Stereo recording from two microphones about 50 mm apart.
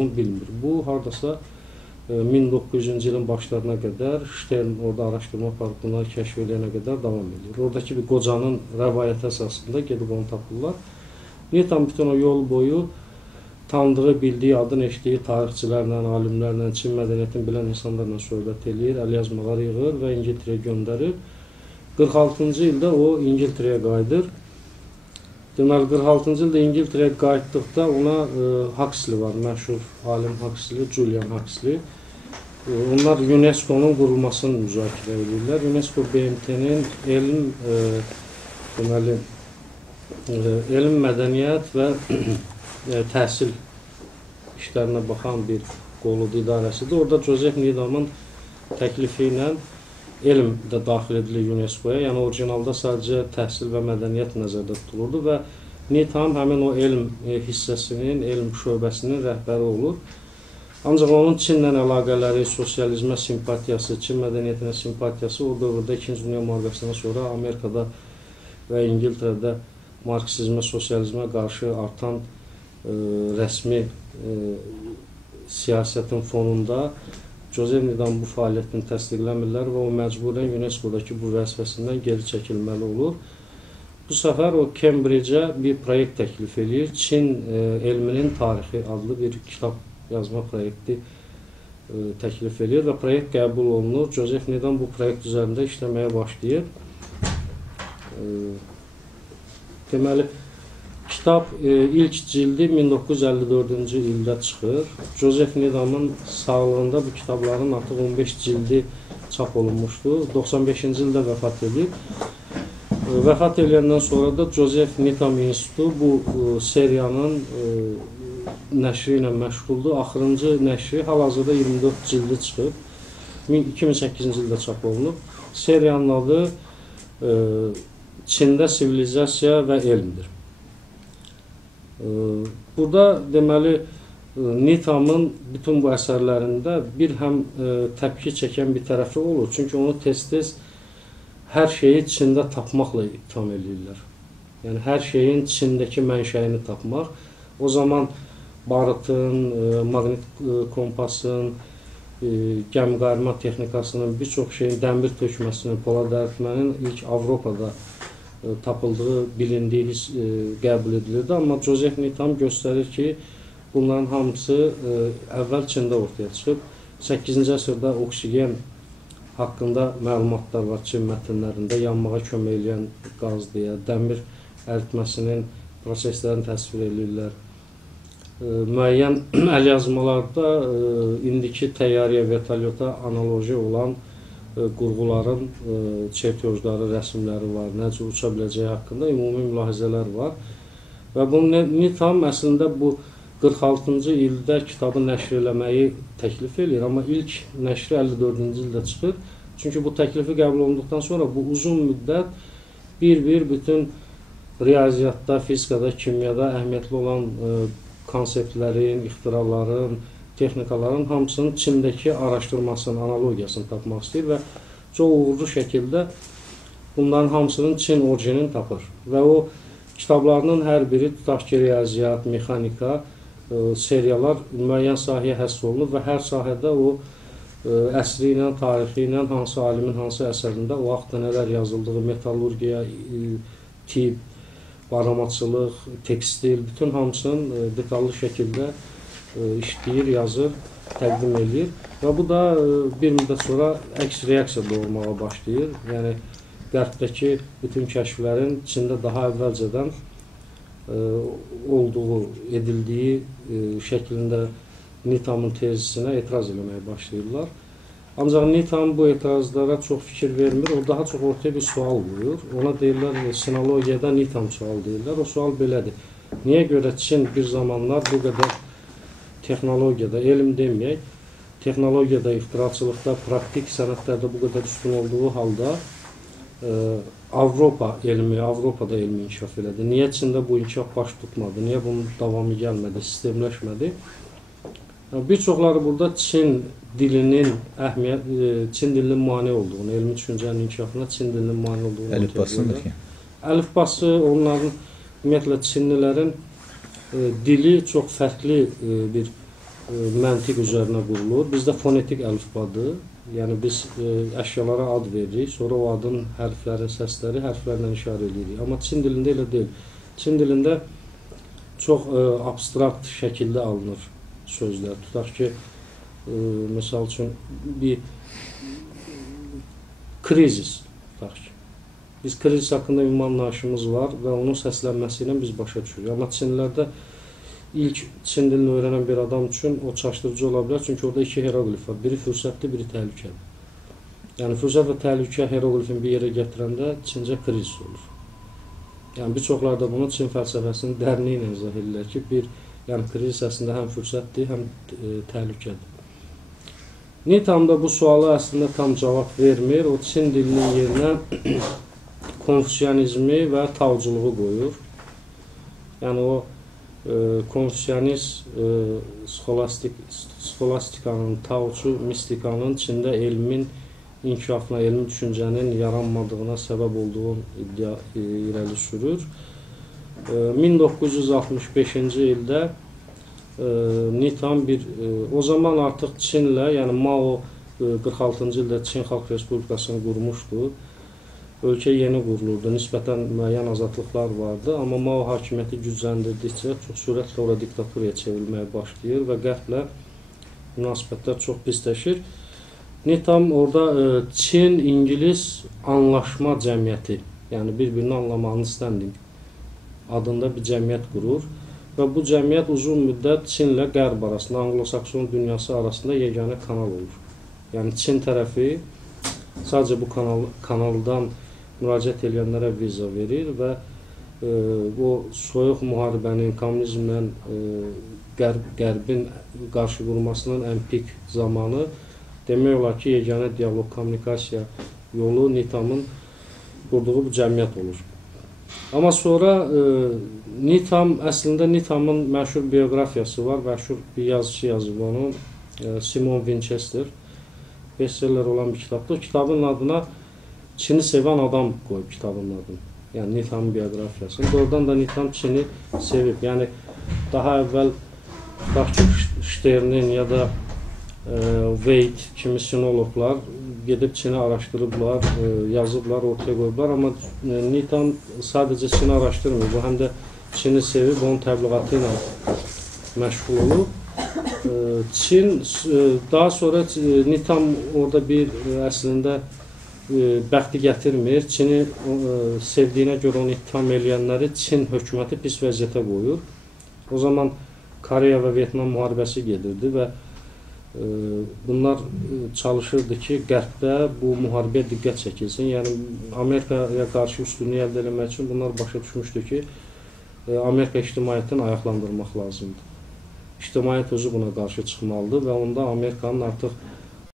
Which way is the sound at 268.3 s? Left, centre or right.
Centre.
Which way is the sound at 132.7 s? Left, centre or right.
Right.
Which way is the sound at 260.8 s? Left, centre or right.
Right.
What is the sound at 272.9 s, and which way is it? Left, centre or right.
Speech, centre.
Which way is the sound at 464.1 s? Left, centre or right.
Right.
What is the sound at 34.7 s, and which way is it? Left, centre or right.
Speech, centre.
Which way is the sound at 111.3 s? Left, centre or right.
Centre.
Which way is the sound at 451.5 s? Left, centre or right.
Right.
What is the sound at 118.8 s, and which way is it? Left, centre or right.
Speech, centre.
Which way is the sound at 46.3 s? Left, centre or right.
Centre.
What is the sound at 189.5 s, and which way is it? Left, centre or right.
Speech, right.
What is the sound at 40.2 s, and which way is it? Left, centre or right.
Speech, centre.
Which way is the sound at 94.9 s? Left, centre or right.
Centre.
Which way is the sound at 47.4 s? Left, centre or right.
Centre.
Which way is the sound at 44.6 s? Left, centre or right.
Centre.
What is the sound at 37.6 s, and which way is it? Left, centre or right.
Speech, centre.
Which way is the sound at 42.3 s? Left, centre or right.
Left.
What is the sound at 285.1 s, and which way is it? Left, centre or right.
Speech, right.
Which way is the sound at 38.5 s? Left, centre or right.
Left.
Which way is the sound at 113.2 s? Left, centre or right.
Right.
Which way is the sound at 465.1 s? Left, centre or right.
Centre.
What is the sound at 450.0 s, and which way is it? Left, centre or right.
Speech, right.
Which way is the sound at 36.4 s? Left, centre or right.
Centre.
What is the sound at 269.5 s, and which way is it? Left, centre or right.
Speech, right.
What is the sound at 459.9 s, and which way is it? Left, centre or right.
Speech, right.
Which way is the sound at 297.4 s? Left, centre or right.
Right.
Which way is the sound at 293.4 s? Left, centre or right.
Right.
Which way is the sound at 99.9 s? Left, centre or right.
Right.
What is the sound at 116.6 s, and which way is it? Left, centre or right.
Speech, centre.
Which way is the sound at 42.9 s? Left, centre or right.
Centre.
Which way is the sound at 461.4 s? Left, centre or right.
Right.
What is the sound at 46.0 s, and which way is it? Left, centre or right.
Speech, centre.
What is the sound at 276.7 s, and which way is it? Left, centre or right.
Speech, right.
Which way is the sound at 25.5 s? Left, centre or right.
Centre.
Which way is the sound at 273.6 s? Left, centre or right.
Centre.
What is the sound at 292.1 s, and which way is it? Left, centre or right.
Speech, centre.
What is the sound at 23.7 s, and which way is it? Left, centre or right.
Speech, centre.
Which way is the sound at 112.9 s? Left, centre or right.
Centre.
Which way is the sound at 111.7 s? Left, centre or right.
Centre.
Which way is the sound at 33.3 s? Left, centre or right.
Right.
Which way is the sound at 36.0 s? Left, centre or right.
Centre.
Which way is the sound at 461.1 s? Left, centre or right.
Right.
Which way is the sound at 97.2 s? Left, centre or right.
Right.